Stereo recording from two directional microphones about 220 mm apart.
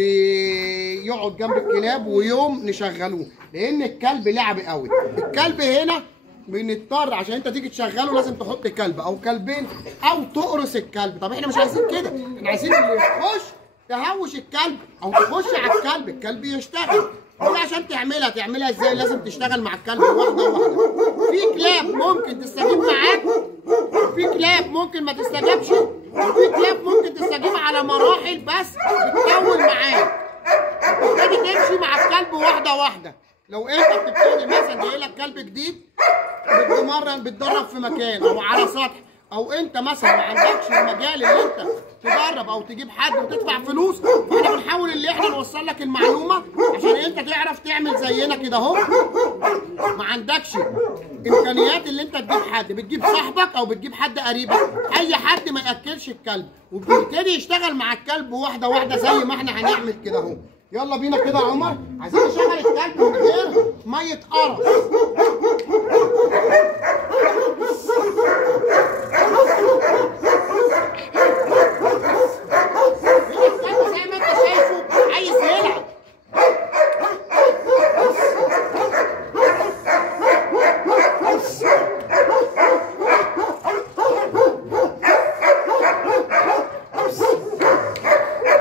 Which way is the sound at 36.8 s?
10° right (ahead or behind).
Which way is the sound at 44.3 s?
5° right (ahead or behind).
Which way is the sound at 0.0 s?
10° right (ahead or behind).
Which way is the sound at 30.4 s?
50° right (ahead or behind).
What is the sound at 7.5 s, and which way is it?
Speech, 5° right (ahead or behind).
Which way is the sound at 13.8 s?
5° right (ahead or behind).